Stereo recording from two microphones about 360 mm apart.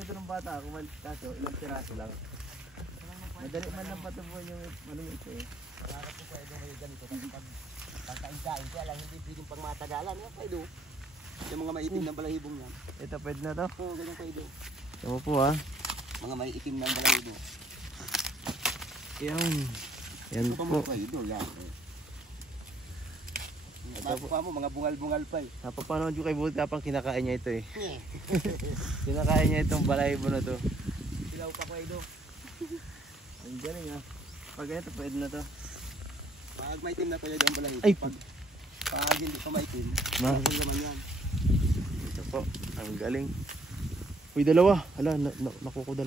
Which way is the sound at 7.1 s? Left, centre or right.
Centre.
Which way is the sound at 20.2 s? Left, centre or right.
Centre.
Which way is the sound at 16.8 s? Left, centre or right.
Centre.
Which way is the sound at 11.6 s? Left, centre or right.
Centre.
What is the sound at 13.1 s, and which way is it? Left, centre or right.
Speech, centre.